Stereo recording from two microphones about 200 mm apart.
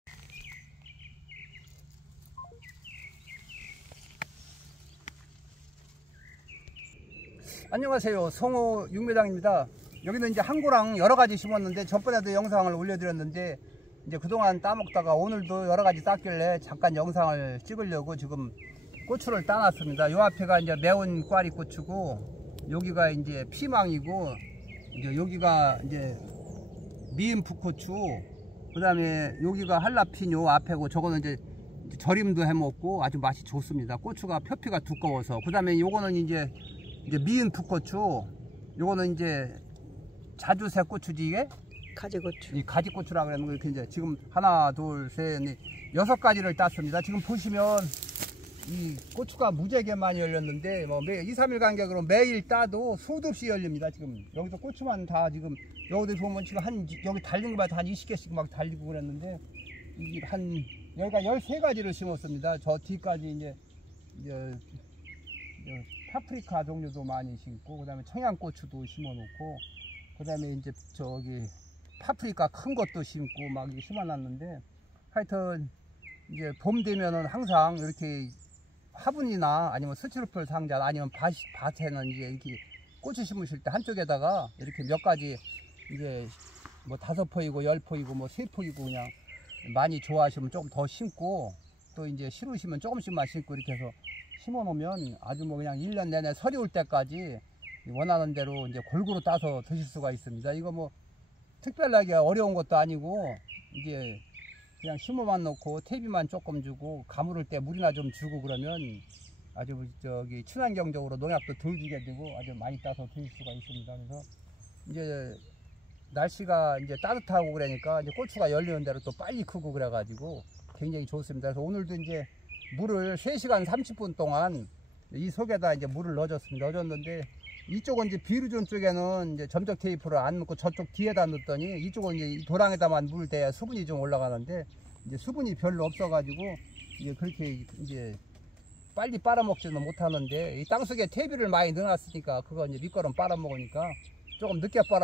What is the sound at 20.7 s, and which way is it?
Speech, 10° right (ahead or behind).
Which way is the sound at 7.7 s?
10° right (ahead or behind).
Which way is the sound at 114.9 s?
20° right (ahead or behind).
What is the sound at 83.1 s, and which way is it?
Speech, 20° right (ahead or behind).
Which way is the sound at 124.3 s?
20° right (ahead or behind).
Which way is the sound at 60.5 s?
30° right (ahead or behind).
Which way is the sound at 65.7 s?
15° right (ahead or behind).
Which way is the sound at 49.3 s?
20° right (ahead or behind).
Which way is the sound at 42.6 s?
20° right (ahead or behind).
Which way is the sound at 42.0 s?
Centre (ahead or behind).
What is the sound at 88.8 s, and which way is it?
Speech, 15° right (ahead or behind).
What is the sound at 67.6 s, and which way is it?
Speech, 10° right (ahead or behind).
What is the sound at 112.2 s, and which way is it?
Speech, 60° right (ahead or behind).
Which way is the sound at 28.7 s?
15° right (ahead or behind).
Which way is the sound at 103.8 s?
25° right (ahead or behind).